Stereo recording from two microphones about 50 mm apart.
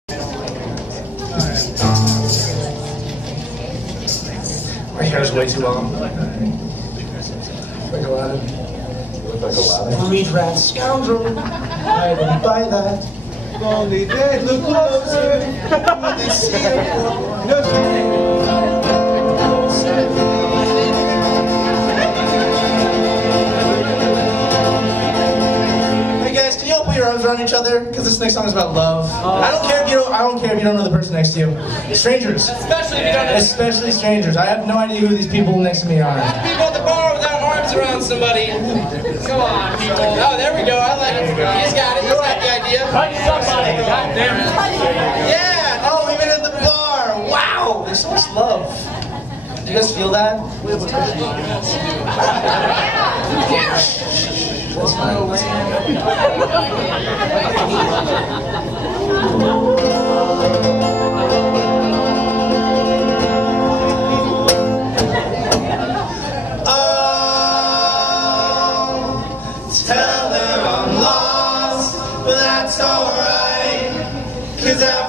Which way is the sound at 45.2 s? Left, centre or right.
Left.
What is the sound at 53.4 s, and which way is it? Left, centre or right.
Speech, left.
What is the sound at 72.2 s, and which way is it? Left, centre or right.
Male singing, left.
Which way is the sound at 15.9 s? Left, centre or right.
Left.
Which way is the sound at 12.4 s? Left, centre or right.
Left.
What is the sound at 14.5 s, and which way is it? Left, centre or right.
Speech, left.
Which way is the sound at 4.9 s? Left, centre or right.
Left.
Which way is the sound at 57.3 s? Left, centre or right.
Left.